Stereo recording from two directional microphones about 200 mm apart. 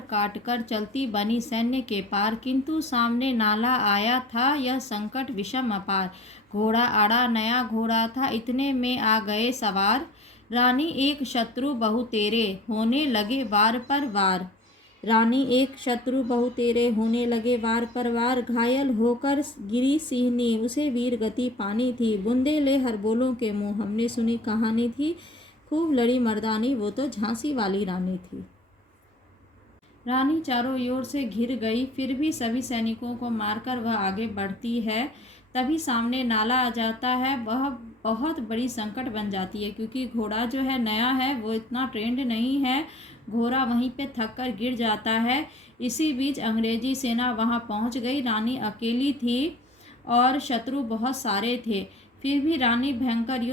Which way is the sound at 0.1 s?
35° left (ahead or behind).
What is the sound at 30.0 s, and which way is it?
A woman's voice, 30° left (ahead or behind).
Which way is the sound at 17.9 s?
25° left (ahead or behind).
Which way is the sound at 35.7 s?
30° left (ahead or behind).